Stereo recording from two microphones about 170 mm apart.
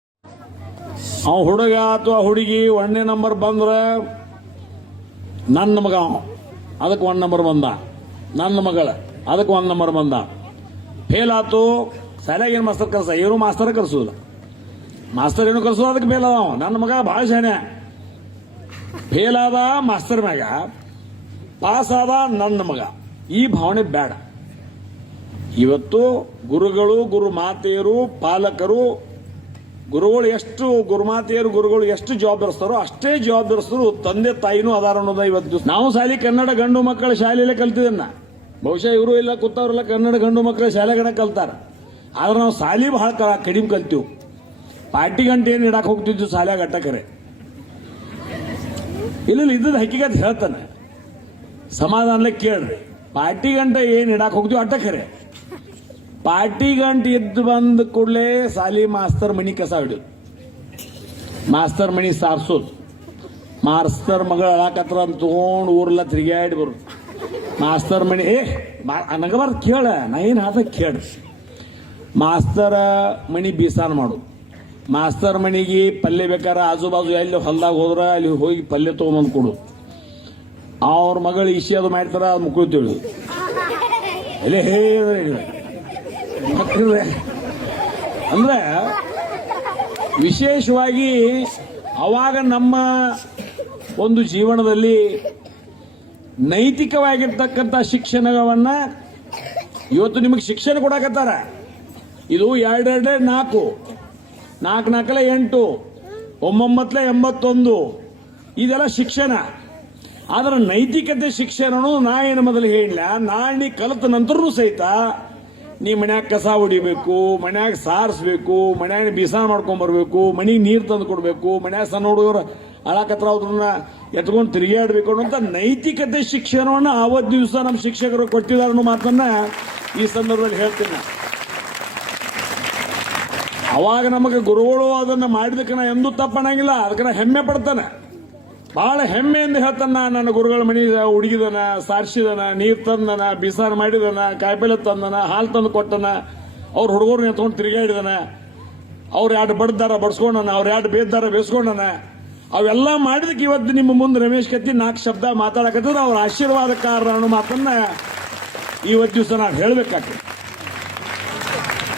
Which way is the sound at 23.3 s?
35° right (ahead or behind).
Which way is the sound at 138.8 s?
35° right (ahead or behind).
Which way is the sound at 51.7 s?
35° right (ahead or behind).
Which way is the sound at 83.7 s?
40° left (ahead or behind).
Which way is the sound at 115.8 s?
35° right (ahead or behind).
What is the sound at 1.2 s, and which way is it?
A man's voice, 35° right (ahead or behind).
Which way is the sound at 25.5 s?
35° right (ahead or behind).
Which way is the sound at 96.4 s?
35° right (ahead or behind).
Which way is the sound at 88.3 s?
35° right (ahead or behind).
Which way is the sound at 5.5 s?
35° right (ahead or behind).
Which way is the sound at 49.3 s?
35° right (ahead or behind).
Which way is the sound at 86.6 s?
35° right (ahead or behind).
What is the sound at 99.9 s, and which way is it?
A man's voice, 35° right (ahead or behind).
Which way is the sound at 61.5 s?
35° right (ahead or behind).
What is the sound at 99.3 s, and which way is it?
Cough, 55° left (ahead or behind).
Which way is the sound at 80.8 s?
35° right (ahead or behind).